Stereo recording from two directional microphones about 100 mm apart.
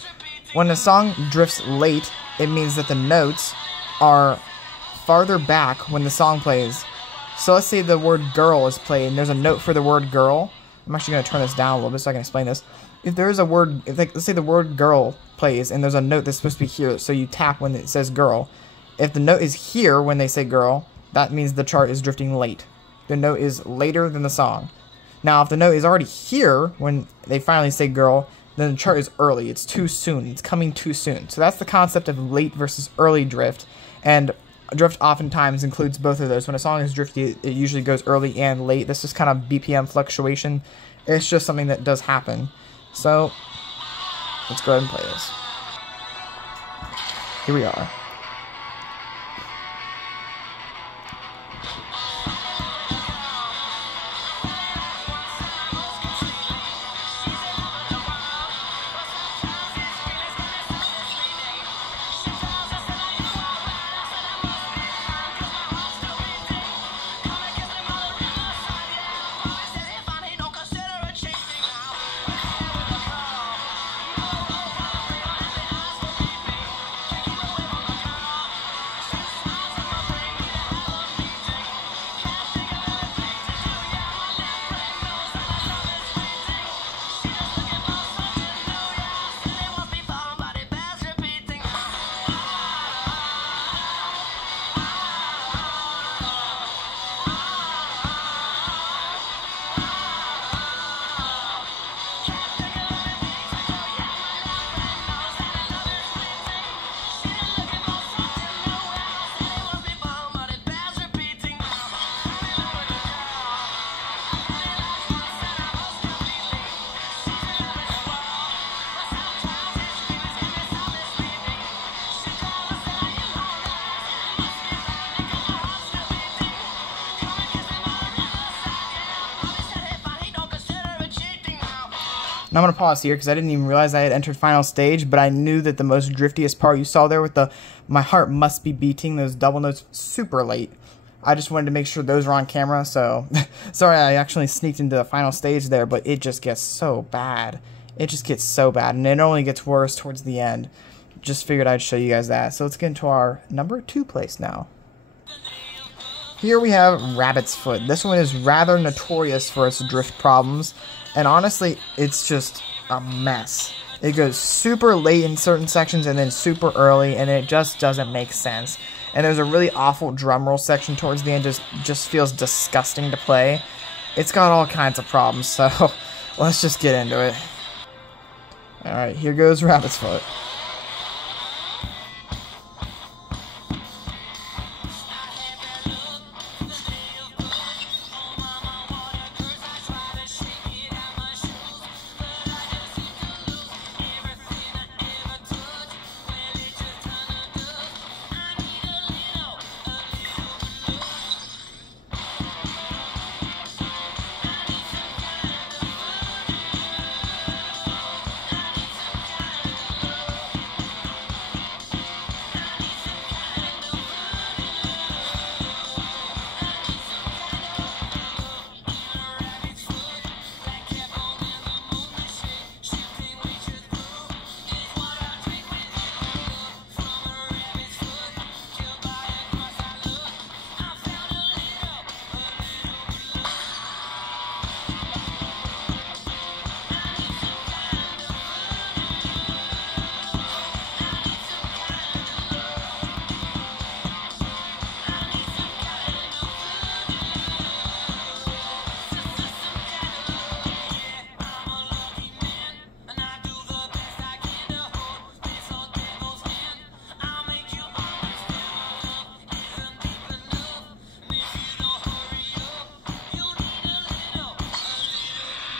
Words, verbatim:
When a song drifts late, it means that the notes are farther back when the song plays. So let's say the word girl is played and there's a note for the word girl. I'm actually going to turn this down a little bit so I can explain this. If there is a word, if like, let's say the word girl plays and there's a note that's supposed to be here, so you tap when it says girl. If the note is here when they say girl, that means the chart is drifting late. The note is later than the song. Now, if the note is already here when they finally say girl, then the chart is early. It's too soon. It's coming too soon. So that's the concept of late versus early drift. And drift oftentimes includes both of those. When a song is drifty, it usually goes early and late. This is kind of B P M fluctuation. It's just something that does happen. So let's go ahead and play this. Here we are. Now I'm going to pause here because I didn't even realize I had entered final stage, but I knew that the most driftiest part you saw there with the my heart must be beating, those double notes super late. I just wanted to make sure those were on camera, so sorry I actually sneaked into the final stage there, but it just gets so bad. It just gets so bad, and it only gets worse towards the end. Just figured I'd show you guys that. So let's get into our number two place now. Here we have Rabbit's Foot. This one is rather notorious for its drift problems. And honestly, it's just a mess. It goes super late in certain sections and then super early, and it just doesn't make sense. And there's a really awful drum roll section towards the end, just just feels disgusting to play. It's got all kinds of problems, so let's just get into it. Alright, here goes Rabbit's Foot.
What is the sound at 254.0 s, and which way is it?
Music, 20° left (ahead or behind).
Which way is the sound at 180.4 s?
35° left (ahead or behind).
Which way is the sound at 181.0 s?
40° left (ahead or behind).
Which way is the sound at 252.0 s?
45° left (ahead or behind).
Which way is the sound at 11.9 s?
65° left (ahead or behind).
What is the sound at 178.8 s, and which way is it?
Speech, 55° left (ahead or behind).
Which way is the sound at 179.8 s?
20° left (ahead or behind).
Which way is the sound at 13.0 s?
50° left (ahead or behind).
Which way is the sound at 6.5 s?
55° left (ahead or behind).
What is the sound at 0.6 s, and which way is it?
Speech, 25° left (ahead or behind).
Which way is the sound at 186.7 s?
40° left (ahead or behind).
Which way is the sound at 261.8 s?
45° left (ahead or behind).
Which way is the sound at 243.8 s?
15° left (ahead or behind).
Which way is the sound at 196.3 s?
40° left (ahead or behind).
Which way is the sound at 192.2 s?
45° left (ahead or behind).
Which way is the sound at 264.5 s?
15° left (ahead or behind).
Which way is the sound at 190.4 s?
20° left (ahead or behind).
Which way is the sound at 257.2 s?
25° left (ahead or behind).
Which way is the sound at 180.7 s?
15° left (ahead or behind).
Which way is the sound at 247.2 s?
15° left (ahead or behind).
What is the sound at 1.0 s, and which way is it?
Speech, 15° left (ahead or behind).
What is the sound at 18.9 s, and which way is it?
Speech, 55° left (ahead or behind).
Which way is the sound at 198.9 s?
45° left (ahead or behind).